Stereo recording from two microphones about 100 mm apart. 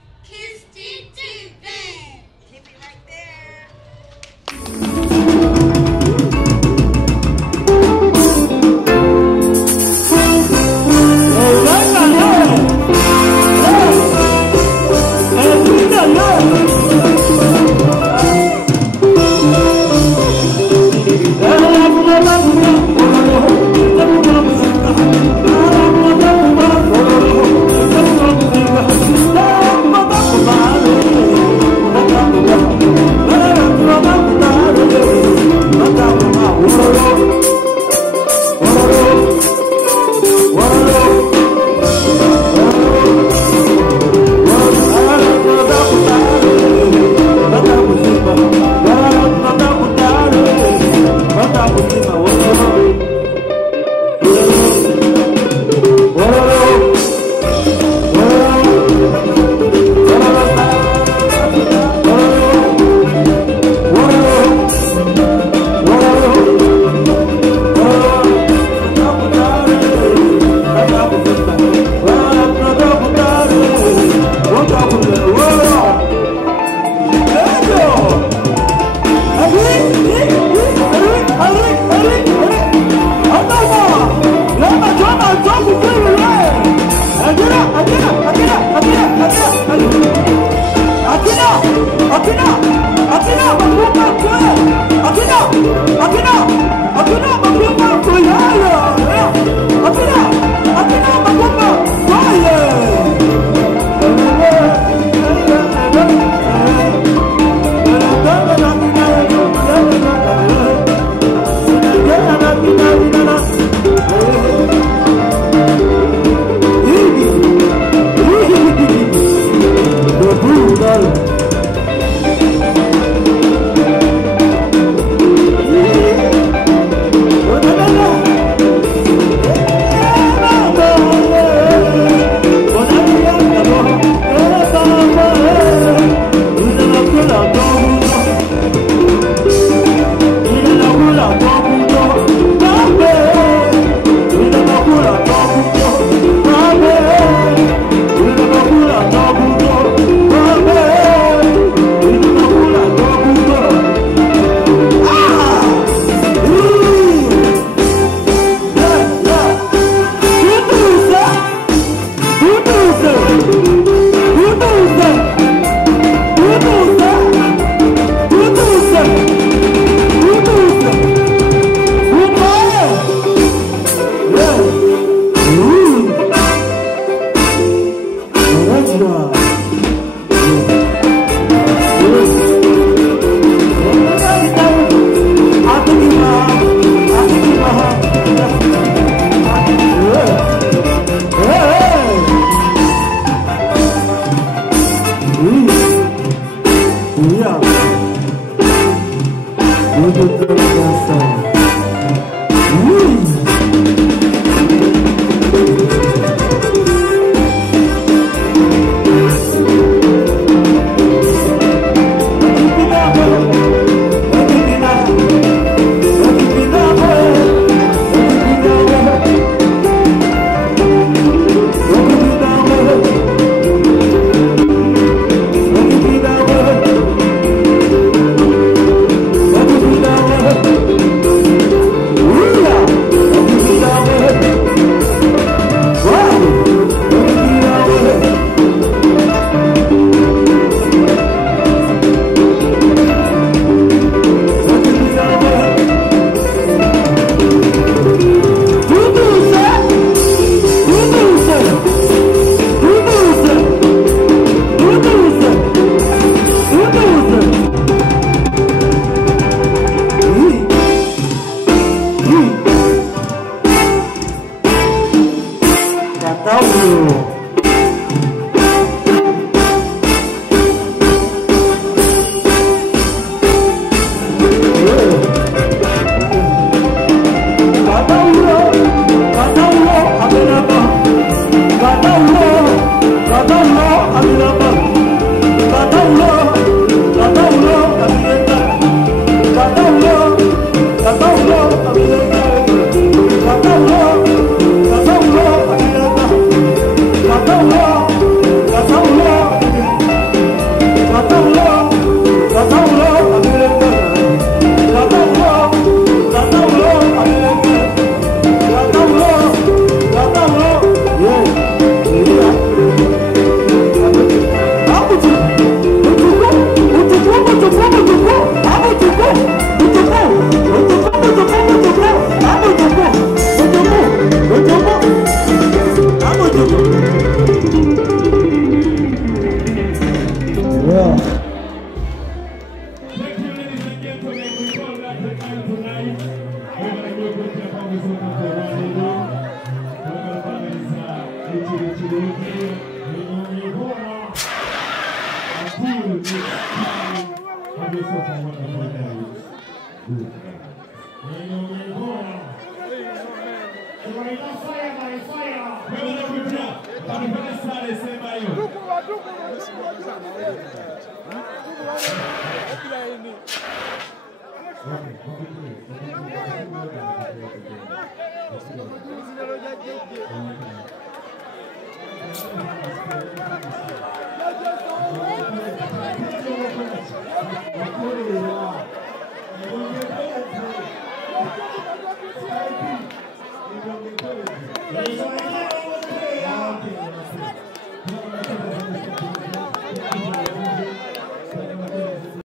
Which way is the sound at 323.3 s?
Centre (ahead or behind).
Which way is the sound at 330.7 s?
30° right (ahead or behind).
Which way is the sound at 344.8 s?
Centre (ahead or behind).